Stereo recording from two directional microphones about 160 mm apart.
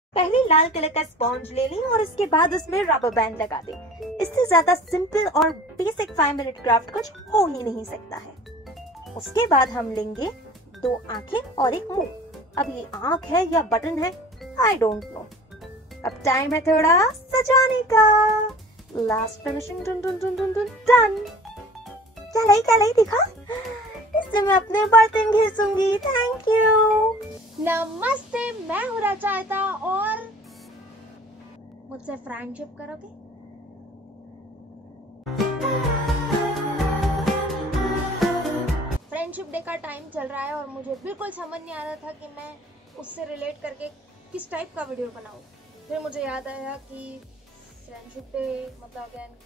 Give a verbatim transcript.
पहले लाल कलर का स्पॉन्ज ले लें और उसके बाद उसमें रबर बैंड लगा दें। इससे ज्यादा सिंपल और बेसिक फाइव मिनट क्राफ्ट कुछ हो ही नहीं सकता है। उसके बाद हम लेंगे दो आंखें और एक मुंह। अब ये आंख है या बटन है, आई डोंट नो। अब टाइम है थोड़ा सजाने का। Last finishing done done done done done. क्या लाई क्या लाई दिखा? इससे मैं अपने बर्तन घिसूंगी। Thank you. नमस्ते, मैं हूँ रचायता और मुझसे फ्रेंडशिप करोगे? फ्रेंडशिप डे का टाइम चल रहा है और मुझे बिल्कुल समझ नहीं आ रहा था कि मैं उससे रिलेट करके किस टाइप का वीडियो बनाऊं। फिर मुझे याद आया कि फ्रेंडशिप डे मतलब अगेन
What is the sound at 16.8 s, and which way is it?
Speech, 20° left (ahead or behind).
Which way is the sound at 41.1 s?
10° right (ahead or behind).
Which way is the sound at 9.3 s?
25° left (ahead or behind).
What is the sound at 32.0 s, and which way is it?
A child's voice, 10° right (ahead or behind).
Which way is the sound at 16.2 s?
20° left (ahead or behind).